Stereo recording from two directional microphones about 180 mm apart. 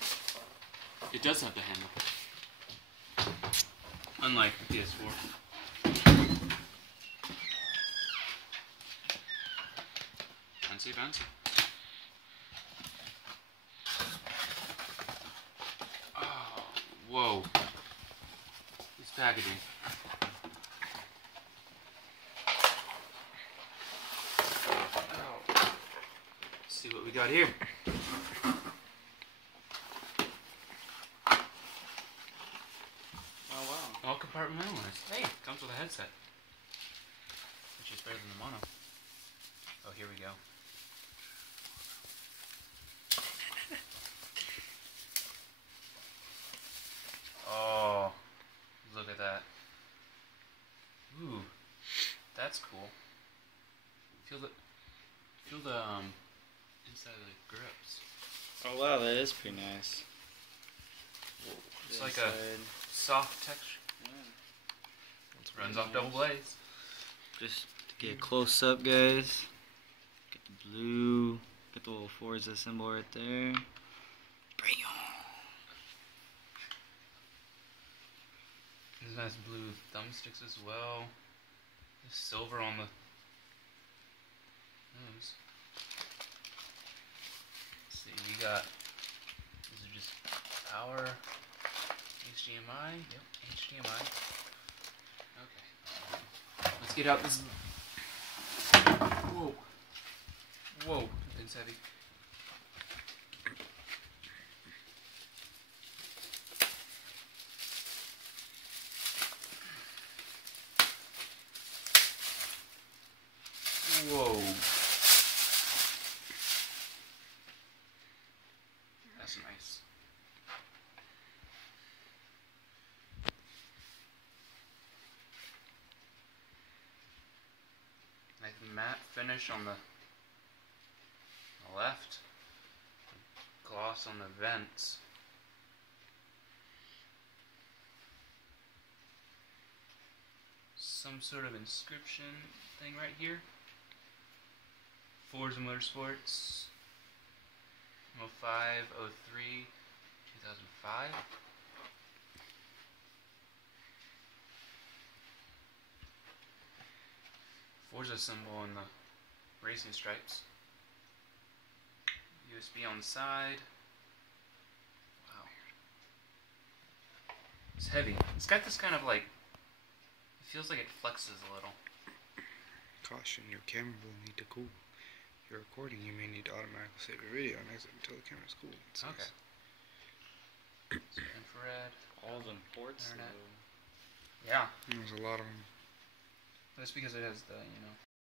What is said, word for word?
It does have the handle. Unlike the P S four. Fancy, fancy. Oh, whoa. This packaging. Oh. Let's see what we got here. All compartmentalized. Hey, comes with a headset. Which is better than the mono. Oh, here we go. Oh, look at that. Ooh, that's cool. Feel the, feel the um, inside of the grips. Oh wow, that is pretty nice. Whoa, it's like inside. A soft texture. Yeah. Runs off double blades. Just to get close up, guys. Get the blue. Get the little Forza symbol right there. Bring on. There's nice blue thumbsticks as well. There's silver on the nose. Let's see, we got. These are just power. H D M I, yep, H D M I. Okay. Let's get out this. Whoa. Whoa, that thing's heavy. Whoa. That's nice. Nice matte finish on the, the left, gloss on the vents. Some sort of inscription thing right here. Forza Motorsports oh five oh three two thousand five. Forza symbol in the racing stripes. U S B on the side. Wow. It's heavy. It's got this kind of like, it feels like it flexes a little. Caution, your camera will need to cool. If you're recording, you may need to automatically save your video and exit until the camera's cool. Okay. So infrared. All of them ports. Internet. Yeah. There's a lot of them. That's because it has the, you know.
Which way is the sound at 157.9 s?
20° left (ahead or behind).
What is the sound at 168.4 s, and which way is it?
Speech, 25° left (ahead or behind).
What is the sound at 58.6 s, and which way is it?
Speech, 30° left (ahead or behind).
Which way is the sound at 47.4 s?
15° left (ahead or behind).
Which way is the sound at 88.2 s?
25° left (ahead or behind).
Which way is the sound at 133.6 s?
15° left (ahead or behind).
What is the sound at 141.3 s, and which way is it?
Speech, 20° left (ahead or behind).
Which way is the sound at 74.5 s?
35° left (ahead or behind).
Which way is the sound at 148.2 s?
20° left (ahead or behind).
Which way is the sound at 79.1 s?
10° left (ahead or behind).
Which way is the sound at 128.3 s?
20° left (ahead or behind).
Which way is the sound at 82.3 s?
15° left (ahead or behind).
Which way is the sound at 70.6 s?
45° left (ahead or behind).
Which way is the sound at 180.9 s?
Centre (ahead or behind).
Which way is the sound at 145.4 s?
20° left (ahead or behind).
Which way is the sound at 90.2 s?
20° left (ahead or behind).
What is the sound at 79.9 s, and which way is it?
Speech, 15° left (ahead or behind).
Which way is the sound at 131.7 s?
20° left (ahead or behind).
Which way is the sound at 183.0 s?
25° left (ahead or behind).